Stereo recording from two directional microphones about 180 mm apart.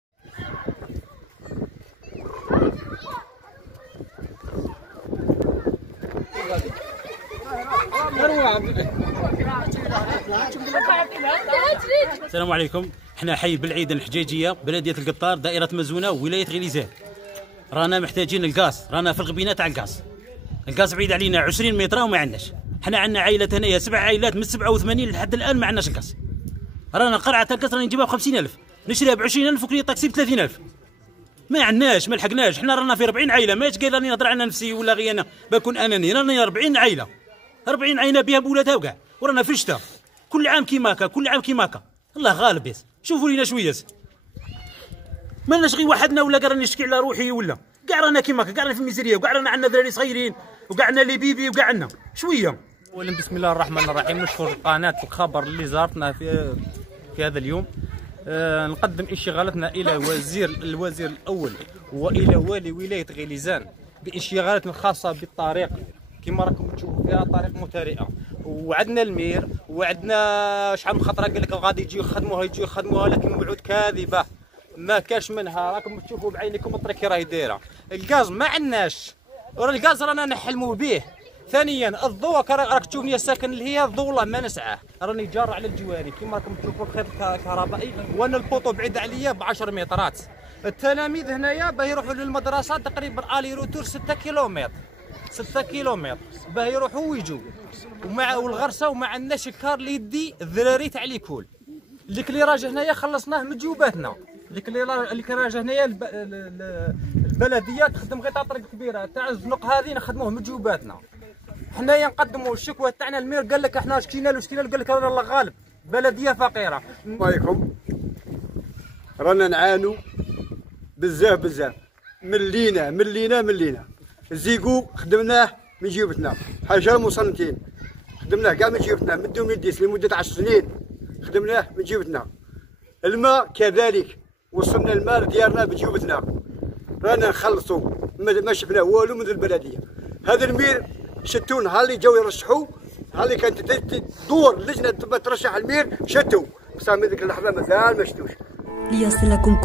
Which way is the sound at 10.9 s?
35° left (ahead or behind).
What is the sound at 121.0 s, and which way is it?
A man's voice, centre (ahead or behind).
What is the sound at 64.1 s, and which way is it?
Speech, centre (ahead or behind).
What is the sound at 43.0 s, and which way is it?
Speech, 5° left (ahead or behind).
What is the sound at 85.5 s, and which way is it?
A man's voice, centre (ahead or behind).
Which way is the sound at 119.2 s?
Centre (ahead or behind).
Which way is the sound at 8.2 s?
35° left (ahead or behind).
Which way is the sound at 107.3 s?
15° left (ahead or behind).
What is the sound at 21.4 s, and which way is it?
Speech, centre (ahead or behind).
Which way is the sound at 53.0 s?
5° right (ahead or behind).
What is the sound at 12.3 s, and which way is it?
A man's voice, centre (ahead or behind).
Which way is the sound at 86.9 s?
15° left (ahead or behind).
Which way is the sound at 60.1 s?
Centre (ahead or behind).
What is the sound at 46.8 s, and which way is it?
Speech, 10° left (ahead or behind).